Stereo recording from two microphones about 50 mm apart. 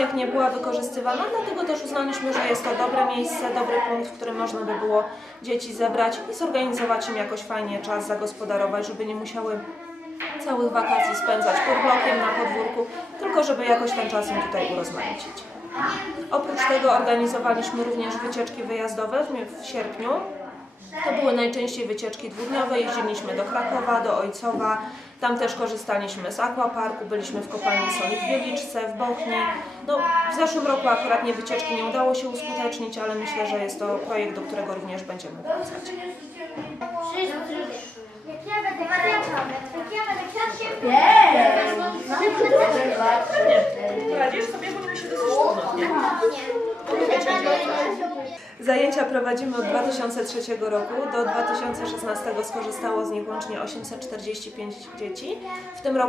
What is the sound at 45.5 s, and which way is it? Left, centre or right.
Speech, centre.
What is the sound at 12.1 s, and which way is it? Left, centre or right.
A woman's voice, centre.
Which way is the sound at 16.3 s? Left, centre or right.
Centre.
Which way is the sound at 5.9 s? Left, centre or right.
Centre.